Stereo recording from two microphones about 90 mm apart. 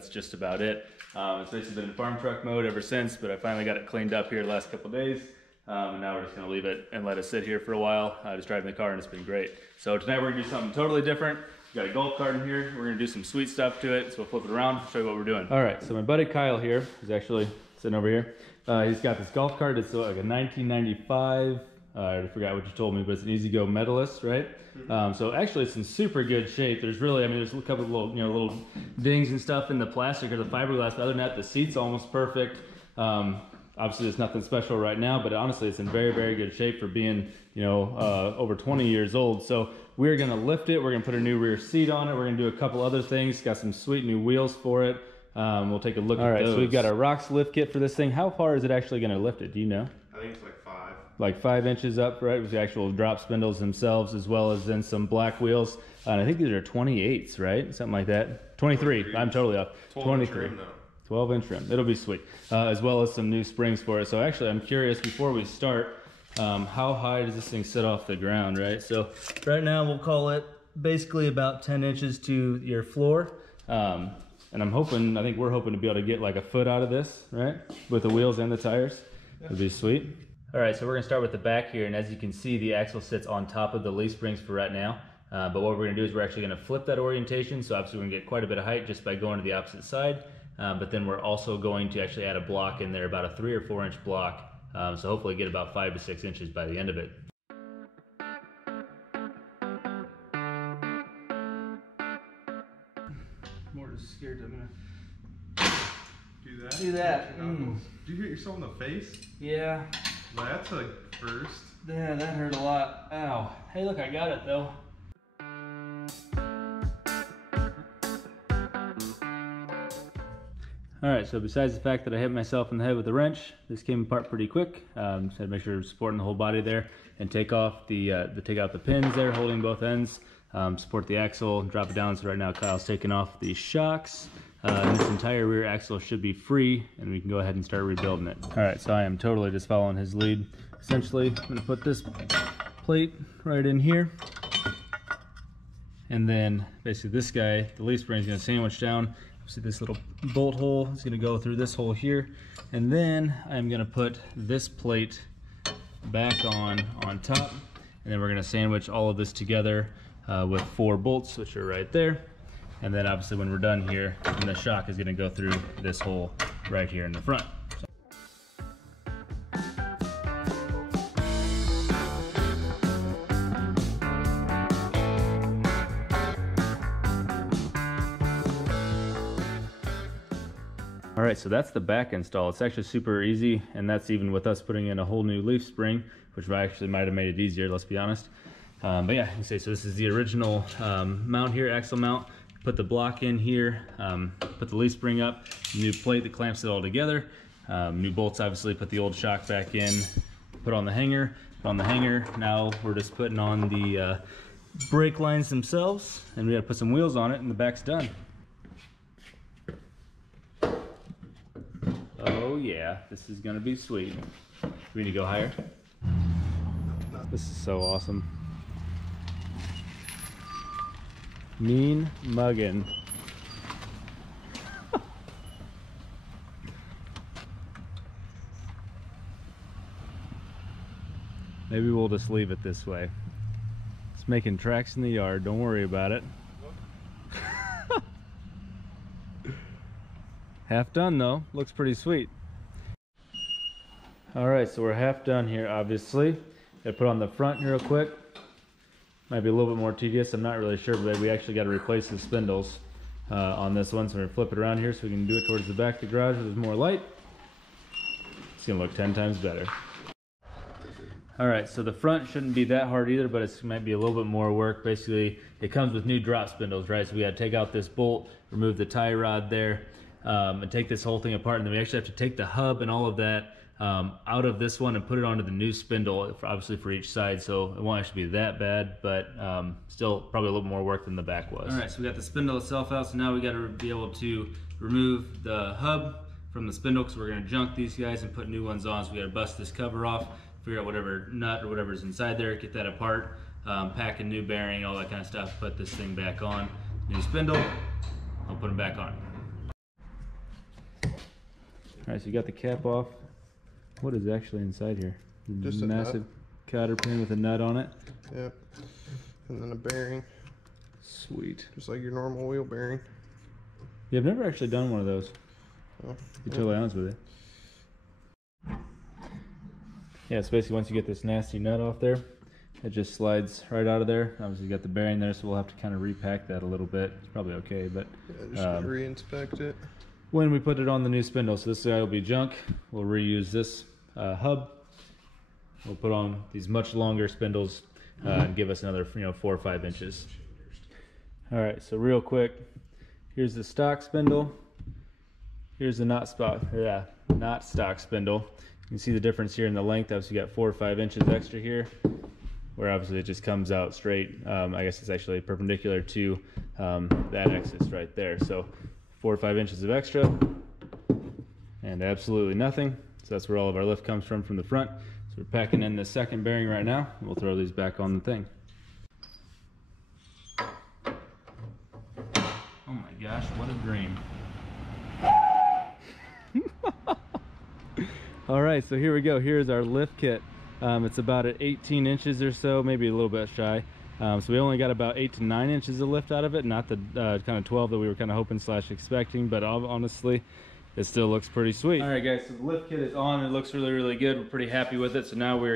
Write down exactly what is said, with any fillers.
That's just about it. Um, it's basically been in farm truck mode ever since, but I finally got it cleaned up here the last couple of days. Um, and now we're just gonna leave it and let it sit here for a while. I just driving the car and it's been great. So tonight we're gonna do something totally different. We got a golf cart in here. We're gonna do some sweet stuff to it. So we'll flip it around, show you what we're doing. All right, so my buddy Kyle here is actually sitting over here. Uh, he's got this golf cart. It's like a nineteen ninety-five, uh, I forgot what you told me, but it's an E-Z-Go Medalist, right? Mm-hmm. um, so actually it's in super good shape. There's really, I mean, there's a couple of little, you know, little dings and stuff in the plastic or the fiberglass, but other than that, the seat's almost perfect. Um, Obviously, there's nothing special right now, but honestly, it's in very, very good shape for being, you know, uh, over twenty years old. So we're gonna lift it. We're gonna put a new rear seat on it. We're gonna do a couple other things. Got some sweet new wheels for it. Um, we'll take a look at those. All right, so we've got a Rox lift kit for this thing. How far is it actually gonna lift it? Do you know? I think it's like five. Like five inches up, right? With the actual drop spindles themselves, as well as then some black wheels. Uh, and I think these are twenty-eights, right? Something like that. twenty-three. twenty-three. I'm totally off. twenty-three. twelve inch rim. It'll be sweet, uh, as well as some new springs for it. So actually, I'm curious, before we start, um, how high does this thing sit off the ground, right? So right now we'll call it basically about ten inches to your floor. Um, and I'm hoping, I think we're hoping to be able to get like a foot out of this, right? With the wheels and the tires. It'll be sweet. All right, so we're gonna start with the back here. And as you can see, the axle sits on top of the leaf springs for right now. Uh, but what we're gonna do is we're actually gonna flip that orientation. So obviously we're gonna get quite a bit of height just by going to the opposite side. Um, but then we're also going to actually add a block in there, about a three or four inch block. Um, so hopefully get about five to six inches by the end of it. More just scared I'm gonna do that. Do that. Mm. Did you hit yourself in the face? Yeah. That's a first. Yeah, that hurt a lot. Ow. Hey, look, I got it though. All right, so besides the fact that I hit myself in the head with a wrench, this came apart pretty quick. Um, just had to make sure I'm supporting the whole body there and take off the, uh, the take out the pins there, holding both ends, um, support the axle, drop it down. So right now Kyle's taking off the shocks. Uh, and this entire rear axle should be free, and we can go ahead and start rebuilding it. All right, so I am totally just following his lead. Essentially, I'm gonna put this plate right in here. And then basically this guy, the leaf spring, is gonna sandwich down. See this little bolt hole is going to go through this hole here, and then I'm going to put this plate back on on top, and then we're going to sandwich all of this together uh, with four bolts, which are right there. And then obviously when we're done here, then the shock is going to go through this hole right here in the front. All right, so that's the back install. It's actually super easy, and that's even with us putting in a whole new leaf spring, which actually might have made it easier, let's be honest. Um, but yeah, you can see, so this is the original um, mount here, axle mount. Put the block in here, um, put the leaf spring up, new plate that clamps it all together, um, new bolts, obviously, put the old shock back in, put on the hanger, put on the hanger. Now we're just putting on the uh, brake lines themselves, and we gotta put some wheels on it, and the back's done. Oh yeah, this is gonna be sweet. We need to go higher. This is so awesome. Mean muggin'. Maybe we'll just leave it this way. It's making tracks in the yard, don't worry about it. Half done though, looks pretty sweet. All right, so we're half done here, obviously. Gotta put on the front here real quick. Might be a little bit more tedious, I'm not really sure, but we actually gotta replace the spindles uh, on this one. So we're gonna flip it around here so we can do it towards the back of the garage where there's more light. It's gonna look ten times better. All right, so the front shouldn't be that hard either, but it might be a little bit more work. Basically, it comes with new drop spindles, right? So we gotta take out this bolt, remove the tie rod there, um, and take this whole thing apart. And then we actually have to take the hub and all of that um, out of this one and put it onto the new spindle, for, obviously for each side. So it won't actually be that bad, but um, still probably a little more work than the back was. All right, so we got the spindle itself out. So now we gotta be able to remove the hub from the spindle because we're gonna junk these guys and put new ones on. So we gotta bust this cover off, figure out whatever nut or whatever's inside there, get that apart, um, pack a new bearing, all that kind of stuff, put this thing back on. New spindle, I'll put them back on. All right, so you got the cap off. What is actually inside here? Just a massive cotter pin with a nut on it. Yep, and then a bearing. Sweet. Just like your normal wheel bearing. Yeah, I've never actually done one of those. Oh, to be totally yeah. honest with you. Yeah, it's basically once you get this nasty nut off there, it just slides right out of there. Obviously you got the bearing there, so we'll have to kind of repack that a little bit. It's probably okay, but yeah, just um, re-inspect it when we put it on the new spindle. So this guy will be junk. We'll reuse this uh, hub. We'll put on these much longer spindles uh, and give us another, you know, four or five inches. All right, so real quick, here's the stock spindle. Here's the not spot, yeah, not stock spindle. You can see the difference here in the length. Obviously, you got four or five inches extra here, where obviously it just comes out straight. Um, I guess it's actually perpendicular to um, that axis right there. So four or five inches of extra, and absolutely nothing. So that's where all of our lift comes from, from the front. So we're packing in the second bearing right now, and we'll throw these back on the thing. Oh my gosh, what a dream. All right, so here we go. Here's our lift kit. Um, it's about at eighteen inches or so, maybe a little bit shy. Um, so we only got about eight to nine inches of lift out of it, not the uh, kind of twelve that we were kind of hoping slash expecting, but honestly, it still looks pretty sweet. All right, guys, so the lift kit is on. It looks really, really good. We're pretty happy with it. So now we're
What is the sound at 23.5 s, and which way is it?
Speech, 30° right (ahead or behind).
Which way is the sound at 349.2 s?
30° right (ahead or behind).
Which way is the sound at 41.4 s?
30° right (ahead or behind).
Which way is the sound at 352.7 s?
30° right (ahead or behind).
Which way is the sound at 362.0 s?
30° right (ahead or behind).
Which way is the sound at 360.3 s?
10° right (ahead or behind).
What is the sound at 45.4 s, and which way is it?
Speech, 30° right (ahead or behind).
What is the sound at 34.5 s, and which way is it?
Speech, 30° right (ahead or behind).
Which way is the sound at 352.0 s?
15° right (ahead or behind).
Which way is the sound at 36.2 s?
35° right (ahead or behind).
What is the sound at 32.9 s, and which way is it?
Speech, 30° right (ahead or behind).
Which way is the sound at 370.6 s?
10° right (ahead or behind).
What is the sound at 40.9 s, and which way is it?
Speech, 10° right (ahead or behind).